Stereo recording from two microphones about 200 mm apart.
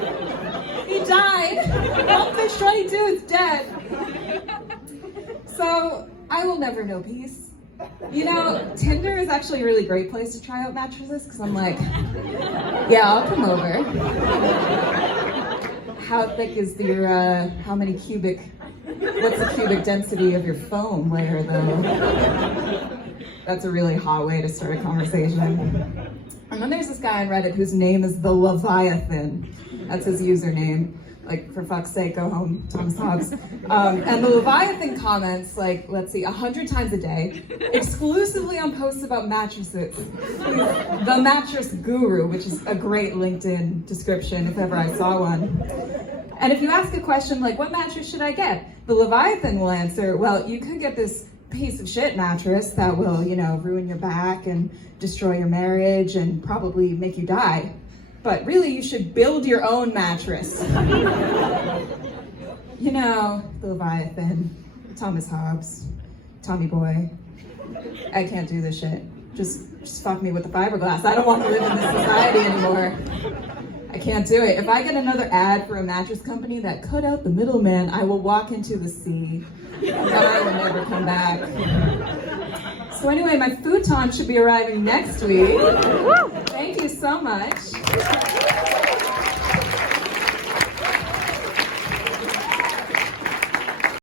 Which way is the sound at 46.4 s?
20° left (ahead or behind).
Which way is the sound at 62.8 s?
20° left (ahead or behind).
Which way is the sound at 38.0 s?
20° left (ahead or behind).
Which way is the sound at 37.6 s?
35° left (ahead or behind).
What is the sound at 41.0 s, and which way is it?
A woman's voice, 20° left (ahead or behind).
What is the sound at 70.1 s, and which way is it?
Speech, 20° left (ahead or behind).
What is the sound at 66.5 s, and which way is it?
Speech, 20° left (ahead or behind).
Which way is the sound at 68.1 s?
20° left (ahead or behind).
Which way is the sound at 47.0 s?
20° left (ahead or behind).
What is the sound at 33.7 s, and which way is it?
A woman's voice, 20° left (ahead or behind).